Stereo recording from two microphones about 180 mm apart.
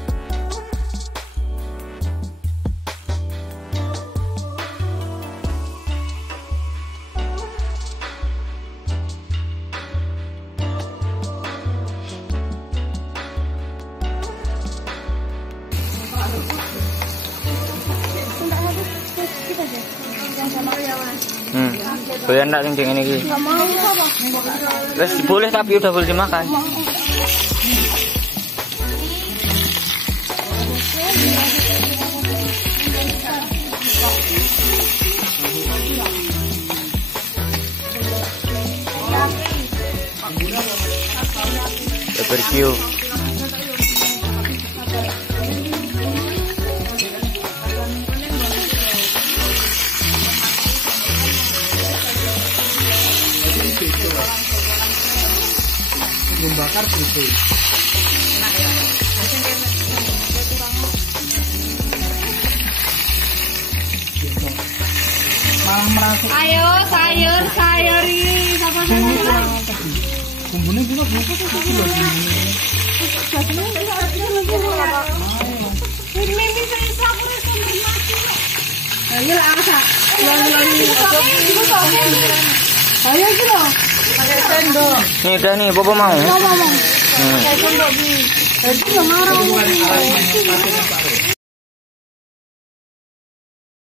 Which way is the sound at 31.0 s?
Centre (ahead or behind).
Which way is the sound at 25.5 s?
5° right (ahead or behind).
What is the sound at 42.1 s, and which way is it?
Speech, centre (ahead or behind).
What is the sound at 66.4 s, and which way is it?
Speech, 50° left (ahead or behind).